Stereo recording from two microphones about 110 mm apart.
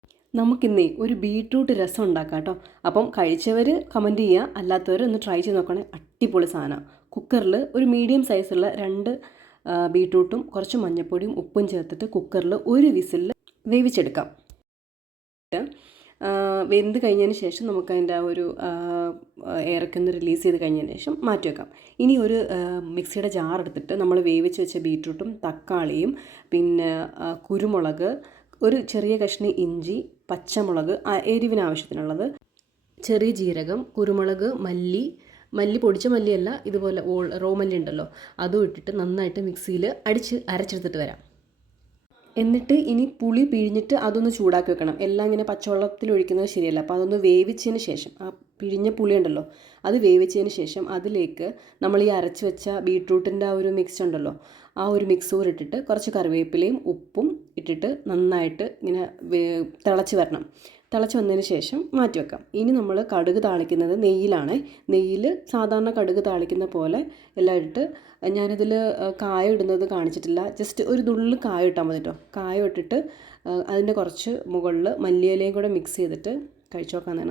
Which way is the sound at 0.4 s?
20° right (ahead or behind).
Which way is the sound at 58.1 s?
35° right (ahead or behind).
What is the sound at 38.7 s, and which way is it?
Speech, 35° right (ahead or behind).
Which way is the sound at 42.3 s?
30° right (ahead or behind).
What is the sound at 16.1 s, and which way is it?
Speech, 25° right (ahead or behind).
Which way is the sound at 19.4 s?
25° right (ahead or behind).